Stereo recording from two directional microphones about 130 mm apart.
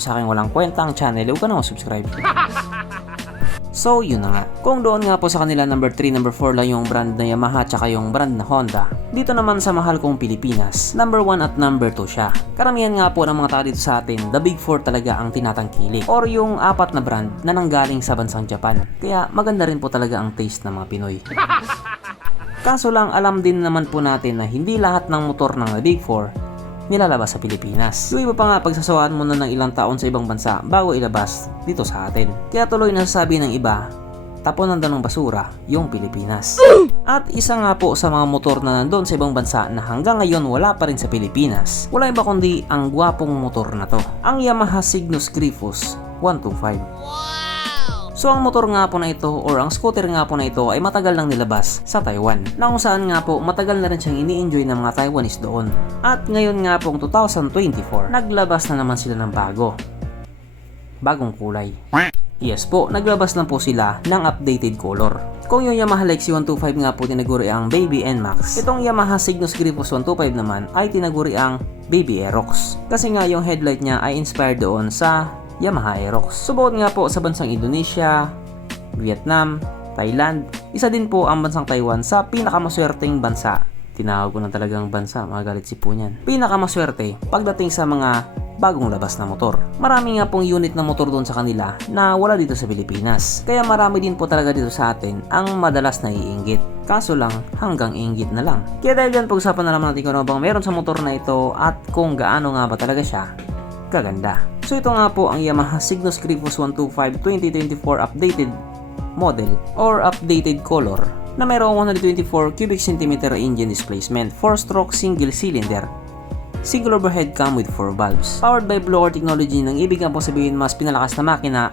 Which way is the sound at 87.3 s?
45° left (ahead or behind).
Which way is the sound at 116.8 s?
50° left (ahead or behind).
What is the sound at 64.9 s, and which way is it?
Speech, 30° left (ahead or behind).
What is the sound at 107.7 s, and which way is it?
Speech, 40° left (ahead or behind).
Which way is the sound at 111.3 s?
20° left (ahead or behind).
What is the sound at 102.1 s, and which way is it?
Speech, 25° left (ahead or behind).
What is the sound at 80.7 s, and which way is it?
Speech, 35° left (ahead or behind).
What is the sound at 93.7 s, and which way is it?
Speech, 45° left (ahead or behind).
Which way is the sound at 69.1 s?
40° left (ahead or behind).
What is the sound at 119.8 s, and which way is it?
Speech, 55° left (ahead or behind).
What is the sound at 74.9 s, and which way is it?
Speech, 35° left (ahead or behind).